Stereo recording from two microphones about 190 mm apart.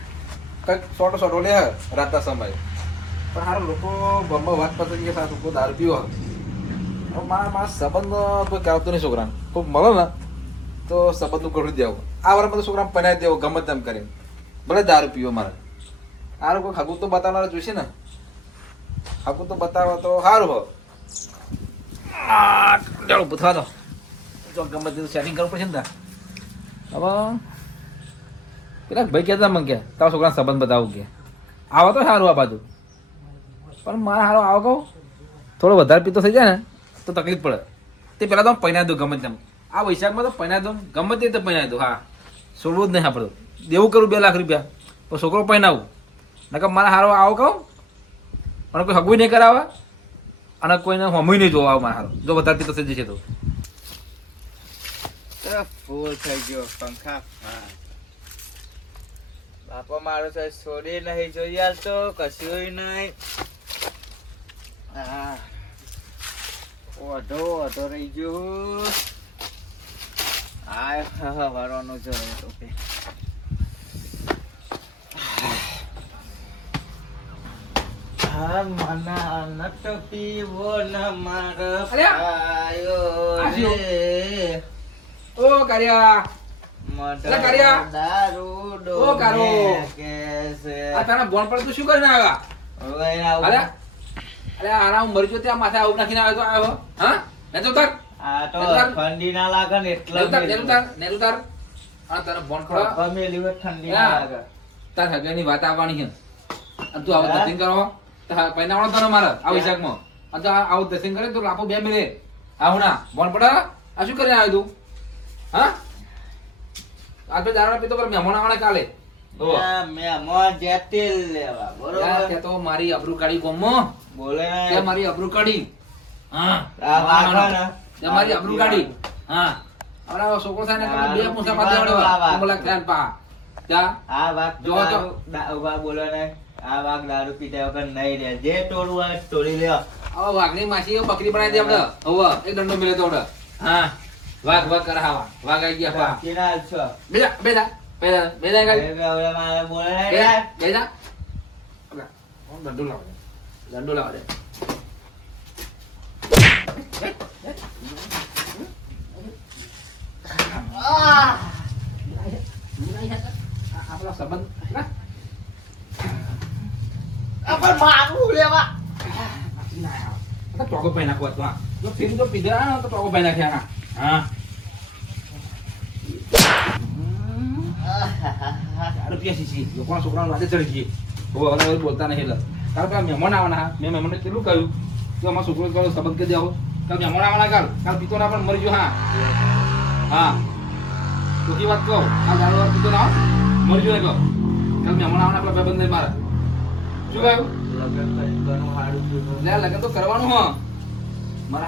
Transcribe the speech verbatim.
કંઈક સોટો સોટો લે રાતના સમય પણ હારા લોકો ગમો વાત પસંદ કે સાસુ કોઈ દારૂ પીવો હવે મારા મારા સંબંધ કોઈ કહેવાતું નહીં છોકરાને કોઈ મળે ને તો સંબંધનું કરી દેવું આ વારમાં તો છોકરાને પનાવી દેવો ગમે તેમ કરીને ભલે દારૂ પીવો મારે આ લોકો હગું તો બતાવનાર જોઈશે ને હગું તો બતાવો તો સારું હો ચાલો પૂછવા દો જો ગમે તે સેટિંગ કરવું પડશે ને હવે પેલા ભાઈ કહેતા મને કે તારા છોકરાને સંબંધ બતાવું કે આવો તો સારું આ બાજુ પણ મારે સારું આવો કહું થોડો વધારે પીતો થઈ જાય ને તો તકલીફ પડે તે પહેલાં તો પૈના દઉં ગમે તેમ આ વૈશાખમાં તો પૈના દઉં ગમે તે રીતે પૈના દઉં હા છોડવું જ નહીં આપણે દેવું કરું બે લાખ રૂપિયા પણ છોકરો પૈનાવું નકર મારે સારો આવો કહું અને કોઈ હગું નહીં કરાવે અને કોઈને હમું નહીં જોવા મારે સારો જો વધારે પીતો થઈ જશે તો ફૂલ થઈ ગયો પંખા બાપા મારો સાહેબ છોડી નહીં જોઈ યાર તો કશું નહીં હા ઓઢો ઓઢો રહી ગયો હા વારવાનું જો ઓકે હા મના નટ પીવો ન માર પાયો રે ઓ કર્યા મડા કર્યા દારૂ ડો ઓ કરો કેસે આ તારા બોન પર તું શું કરીને આવ્યા હવે આવ અરે અરે આરામ મરજો ત્યાં માથે આવ નાખીને આવ્યો તો આવ્યો હા ને તો તાર આ તો ઠંડી ના લાગે ને એટલે નેરુ તાર નેરુ તાર આ તારા બોન પર ફેમિલી વે ઠંડી ના લાગે તાર હગેની વાત આવવાની છે અને તું આવ દર્શન કરો તો પૈનાવાળો તને મારે આ વિશાખમાં અને આવ દર્શન કરે તો લાપો બે મિલે આવું ના બોન પડા આ શું કરીને આવ્યો તું હા આજ તો દારૂ પીતો પર મહેમાન આવવાના કાલે ઓ મહેમાન જેટેલ લેવા બરોબર કે તો મારી અબરૂ કાઢી ગોમો બોલે કે મારી અબરૂ કાઢી હા આ વાગણા કે મારી અબરૂ કાઢી હા આવડા છોકરો થાય ને કે બે પૂછા પાડે આવડવા બોલા ખાન પા જા આ વાગ જો તો ઉભા બોલે ને આ વાગ દારૂ પીતા વગર નહીં રે જે ટોળું આ ટોળી લે આ વાગની માસી બકરી બનાવી દે આપણે હવે એક દંડો મિલે તો હા વાગ વાગ કરાવા વાગ આવી ગયા પા કેના છો બેજા બેજા બેજા બેજા ગાડી હવે મારે બોલે યાર બેજા ઓન દંડો લાવ દે દંડો લાવ દે આ આપણા સંબંધ ના આપણ મારું લેવા ના ટોકો પૈ નાખવા તો જો ફીર તો પીધા તો ટોકો પૈ નાખ્યા હા રૂપિયા સીસી લોકોના છોકરાનો વાદે ચડી ગઈ બહુ હવે બોલતા નહીં એટલે કારણ કે મહેમાન આવવાના મેં મહેમાનને કેટલું કહ્યું કે અમારા છોકરો કરો સંબંધ કરી દેવો કાલ મહેમાન આવવાના કાલ કાલ પીતો ના પણ મરી ગયો હા હા ટૂંકી વાત કહો કાલ દારૂ પીતો ના મરી ગયો કહો કાલ મહેમાન આવવાના આપણા ભાઈબંધ નહીં મારા શું કહ્યું લગ્ન તો કરવાનું સારું લે લગ્ન તો કરવાનું હો મારા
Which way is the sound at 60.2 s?
50° left (ahead or behind).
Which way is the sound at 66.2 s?
10° right (ahead or behind).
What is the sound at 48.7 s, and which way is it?
A man's voice, 10° left (ahead or behind).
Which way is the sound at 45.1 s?
Centre (ahead or behind).